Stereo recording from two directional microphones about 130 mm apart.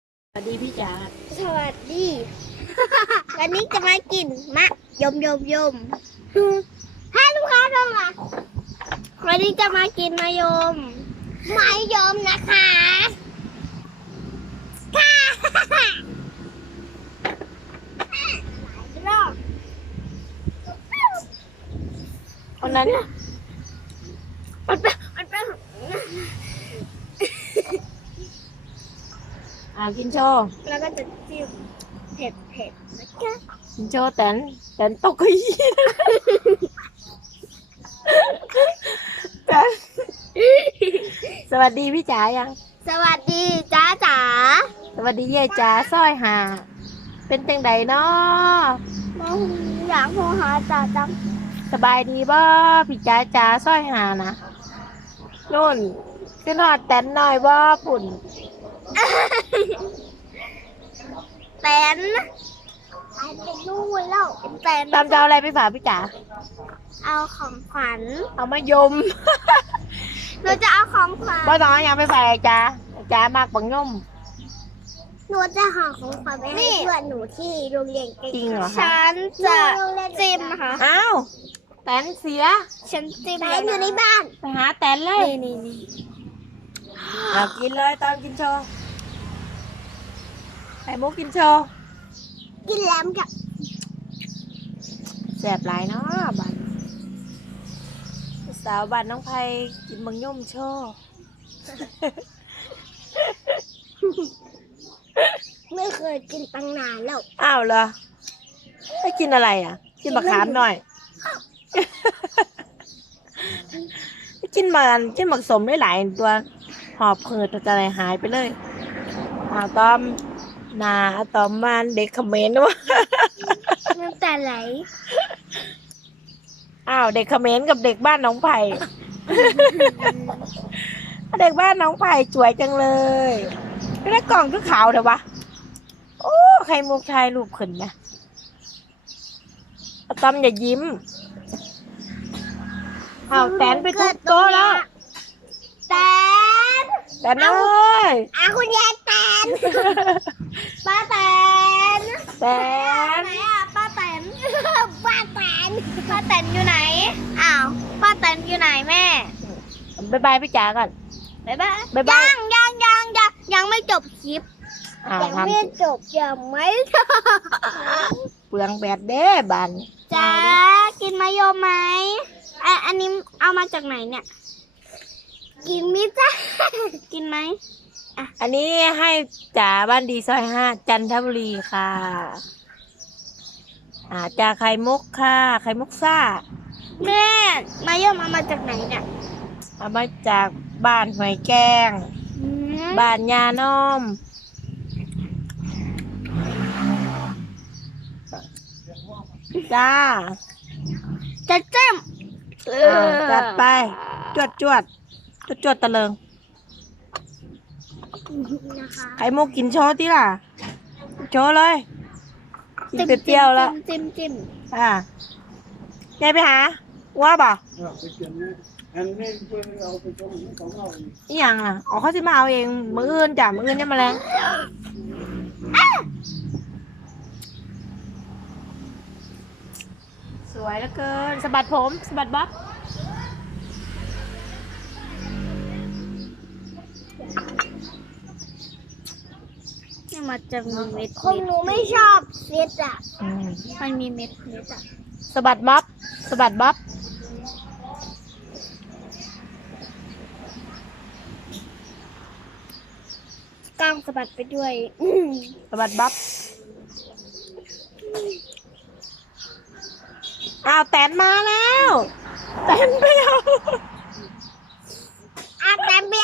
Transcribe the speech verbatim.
สวัสดีพี่จ๋าสวัสดีวันนี้จะมากินมะยมยมยมให้ลูกค้าลงมาวันนี้จะมากินมะยมมะยมนะคะค่ะหลายรอบวันนั้นมันเป็นมันเป็นอ่ากินโชว์แล้วก็จะจิ้มเผ็ดเผ็ดนะคะกินโชว์แตนแตนตกขยี้แตนสวัสดีพี่จ๋ายังสวัสดีจ้าจ๋าสวัสดีเย่จ๋าสร้อยหาเป็นจังไดเนาะอยากโทรหาจ๋าจังสบายดีบ่พี่จ๋าจ๋าสร้อยหานะนู่นขึ้นหอดแตนหน่อยบ่ปุ่นแตนเป็นนู่นแล้วแตนตามจะเอาอะไรไปฝากพี่จ๋าเอาของขวัญเอามายมเราจะเอาของขวัญบ่ต้องยังไปฝากจ๋าจ๋ามากบังย่มหนูจะหาของขวัญไปให้เพื่อนหนูที่โรงเรียนจริงเหรอคะฉันจะจิ้มค่ะอ้าวแตนเสียฉันจิ้มแตนอยู่ในบ้านไปหาแตนเลยนี่นี่เอากินเลยตอนกินโชว์ไข่มุกกินโชว์กินแหลมกับแสบหลายเนาะบ้านสาวบ้านน้องไพกินบังย่มโชว์ไม่เคยกินตั้งนานแล้วอ้าวเหรอให้กินอะไรอ่ะกินมะขามหน่อยกินมันกินหมักสมได้หลายตัวหอบเผือดจะอะไรหายไปเลยอาตอมนาอาตอมมันเด็กคอมเมนต์ว่าน้ำตาไหลอ้าวเด็กคอมเมนต์กับเด็กบ้านน้องไผ่เด็กบ้านน้องไผ่สวยจังเลยแล้วกล่องคือขาวเถอะวะโอ้ใครมุกชายรูปขึ้นนะอาตอมอย่ายิ้มอ้าวแตนไปทุบโต๊ะแล้วแตนแตนเลยอ่ะคุณยายแตนป้าแตนแตนไหนอ่ะป้าแตนป้าแตนป้าแตนอยู่ไหนอ้าวป้าแตนอยู่ไหนแม่บายบายพี่จ๋าก่อนบายบายบายบายยังยังยังยังยังไม่จบคลิปยังไม่จบยังไม่จบเปลืองแบตเด้บันจ๋ากินมะยมไหมอ่ะอันนี้เอามาจากไหนเนี่ยกินมิจ้ากินไหมอ่ะอันนี้ให้จ๋าบ้านดีซอยห้าจันทบุรีค่ะอ่าจ๋าไข่มุกค่ะไข่มุกซ่าแม่มายมเอามาจากไหนเนี่ยเอามาจากบ้านหอยแกงบ้านยาน้อมจ้าจะเจ้มจัดไปจวดจวดจวดจวดตะเลิงไข่มุกกินโชว์ที่ล่ะโชว์เลยกินเปรี้ยวแล้วจิ้มจิ้มอ่ายายไปหาว่าบ่นี่ยังอ่ะอ๋อเขาจะมาเอาเองมืออื่นจ้ะมืออื่นเนี่ยมาแล้วสวยเหลือเกินสะบัดผมสะบัดบ๊อบนี่มันจะมีเม็ดของหนูไม่ชอบเม็ดอ่ะมันมีเม็ดเม็ดอ่ะสะบัดบ๊อบสะบัดบ๊อบกล้ามสะบัดไปด้วยสะบัดบ๊อบอ้าวแตนมาแล้วแตนไปเอาอ้าวแตนไป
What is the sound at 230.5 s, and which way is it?
A woman's voice, 15° left (ahead or behind).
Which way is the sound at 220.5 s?
20° left (ahead or behind).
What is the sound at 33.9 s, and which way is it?
A woman's voice, 25° left (ahead or behind).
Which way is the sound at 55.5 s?
20° left (ahead or behind).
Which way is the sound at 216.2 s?
20° left (ahead or behind).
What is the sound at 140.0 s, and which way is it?
Speech, 15° left (ahead or behind).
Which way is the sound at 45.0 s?
20° left (ahead or behind).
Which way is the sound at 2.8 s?
20° left (ahead or behind).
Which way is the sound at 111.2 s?
20° left (ahead or behind).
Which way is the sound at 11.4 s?
10° left (ahead or behind).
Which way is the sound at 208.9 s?
20° left (ahead or behind).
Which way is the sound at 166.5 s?
10° left (ahead or behind).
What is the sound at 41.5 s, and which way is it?
A woman's voice, 20° left (ahead or behind).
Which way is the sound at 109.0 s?
15° left (ahead or behind).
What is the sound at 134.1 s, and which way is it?
Speech, 15° left (ahead or behind).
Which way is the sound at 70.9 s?
20° left (ahead or behind).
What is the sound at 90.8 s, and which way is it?
Speech, 20° left (ahead or behind).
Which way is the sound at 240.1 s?
10° left (ahead or behind).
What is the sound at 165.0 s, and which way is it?
A child's voice, 15° left (ahead or behind).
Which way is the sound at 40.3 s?
5° left (ahead or behind).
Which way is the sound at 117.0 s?
15° left (ahead or behind).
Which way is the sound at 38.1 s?
20° left (ahead or behind).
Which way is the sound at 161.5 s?
10° left (ahead or behind).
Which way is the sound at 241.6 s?
15° left (ahead or behind).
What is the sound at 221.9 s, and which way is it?
A woman's voice, 20° left (ahead or behind).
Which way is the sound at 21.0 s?
25° left (ahead or behind).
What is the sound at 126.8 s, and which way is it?
A woman's voice, 10° left (ahead or behind).